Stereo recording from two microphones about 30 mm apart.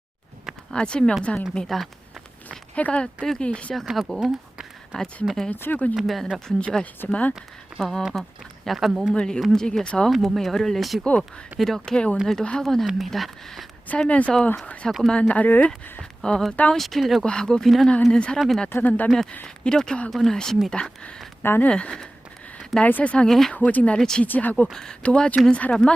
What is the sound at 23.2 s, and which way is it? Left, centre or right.
Speech, centre.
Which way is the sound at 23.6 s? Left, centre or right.
Left.